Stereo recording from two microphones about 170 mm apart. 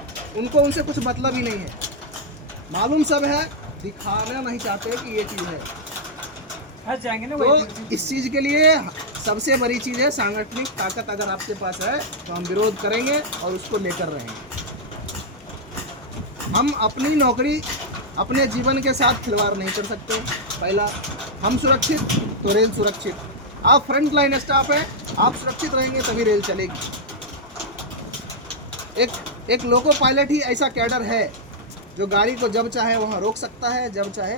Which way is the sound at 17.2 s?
85° right.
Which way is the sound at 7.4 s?
90° right.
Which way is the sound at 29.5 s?
90° right.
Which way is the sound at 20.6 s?
90° right.